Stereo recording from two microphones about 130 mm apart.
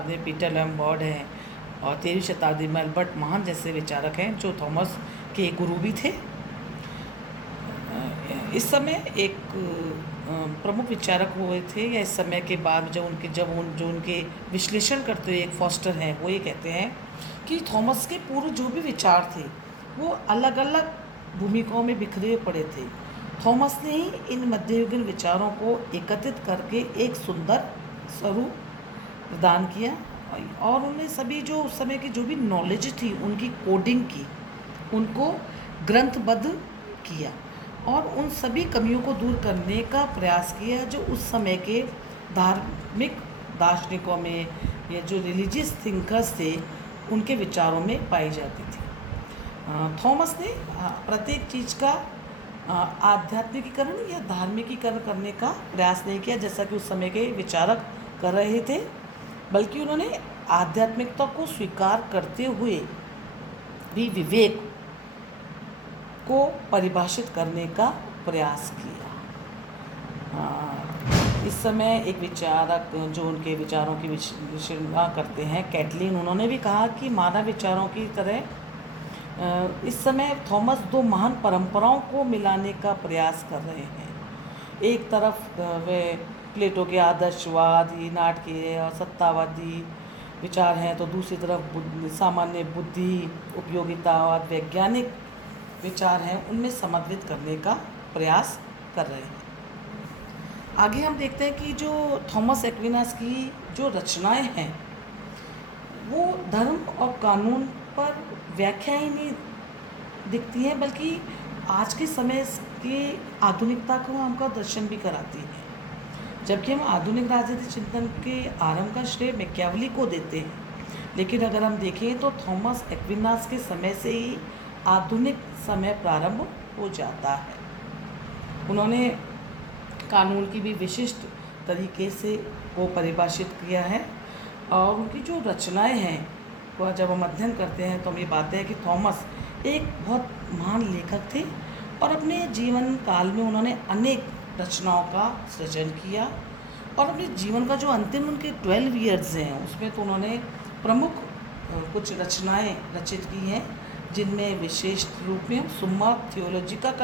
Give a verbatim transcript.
में Peter Lambert हैं और तेरहवीं शताब्दी में अल्बर्ट महान जैसे विचारक हैं जो थॉमस के गुरु भी थे। इस समय एक प्रमुख विचारक हुए थे या इस समय के बाद जब उनके जब उन जो उनके विश्लेषण करते हुए एक फॉस्टर हैं वो ये कहते हैं कि थॉमस के पूर्व जो भी विचार थे वो अलग अलग भूमिकाओं में बिखरे पड़े थे। थॉमस ने ही इन मध्ययुगीन विचारों को एकत्रित करके एक सुंदर स्वरूप प्रदान किया और उन्हें सभी जो उस समय की जो भी नॉलेज थी उनकी कोडिंग की, उनको ग्रंथबद्ध किया और उन सभी कमियों को दूर करने का प्रयास किया जो उस समय के धार्मिक दार्शनिकों में या जो रिलीजियस थिंकर्स थे उनके विचारों में पाई जाती थी। थॉमस ने प्रत्येक चीज़ का आध्यात्मिकीकरण या धार्मिकीकरण करने का प्रयास नहीं किया जैसा कि उस समय के विचारक कर रहे थे, बल्कि उन्होंने आध्यात्मिकता को स्वीकार करते हुए भी विवेक को परिभाषित करने का प्रयास किया। इस समय एक विचारक जो उनके विचारों की विश्लेषण करते हैं कैटलिन, उन्होंने भी कहा कि मानव विचारों की तरह इस समय थॉमस दो महान परंपराओं को मिलाने का प्रयास कर रहे हैं। एक तरफ वे प्लेटो के आदर्शवादी, नाटकीय और सत्तावादी विचार हैं तो दूसरी तरफ बुद्धि, सामान्य बुद्धि, उपयोगिता और वैज्ञानिक विचार हैं, उनमें समन्वित करने का प्रयास कर रहे हैं। आगे हम देखते हैं कि जो थॉमस एक्विनास की जो रचनाएं हैं वो धर्म और कानून पर व्याख्या ही नहीं दिखती हैं बल्कि आज के समय की आधुनिकता को हमका दर्शन भी कराती है। जबकि हम आधुनिक राजनीतिक चिंतन के आरंभ का श्रेय मैकियावेली को देते हैं, लेकिन अगर हम देखें तो थॉमस एक्विनास के समय से ही आधुनिक समय प्रारंभ हो जाता है। उन्होंने कानून की भी विशिष्ट तरीके से वो परिभाषित किया है और उनकी जो रचनाएं हैं वो जब हम अध्ययन करते हैं तो हम ये बात है कि थॉमस एक बहुत महान लेखक थे और अपने जीवन काल में उन्होंने अनेक रचनाओं का सृजन किया और अपने जीवन का जो अंतिम उनके ट्वेल्व ईयर्स हैं उसमें तो उन्होंने प्रमुख कुछ रचनाएं रचित की हैं जिनमें विशेष रूप में हम सुम्मा थियोलॉजिका का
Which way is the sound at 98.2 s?
80° right.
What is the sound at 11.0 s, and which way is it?
Speech, 85° right.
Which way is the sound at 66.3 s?
65° right (ahead or behind).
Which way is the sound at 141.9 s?
90° right.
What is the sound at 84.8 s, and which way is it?
Mantra, 65° right (ahead or behind).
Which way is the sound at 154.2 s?
90° right.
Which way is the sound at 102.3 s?
65° right (ahead or behind).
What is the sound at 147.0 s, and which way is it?
A woman's voice, 70° right (ahead or behind).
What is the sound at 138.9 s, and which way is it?
Speech, 85° right.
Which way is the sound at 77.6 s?
70° right (ahead or behind).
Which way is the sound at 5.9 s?
80° right.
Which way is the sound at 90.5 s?
65° right (ahead or behind).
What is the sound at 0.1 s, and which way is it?
Speech, 85° right.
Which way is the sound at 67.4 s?
65° right (ahead or behind).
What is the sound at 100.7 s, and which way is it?
A woman's voice, 90° right.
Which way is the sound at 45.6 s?
75° right (ahead or behind).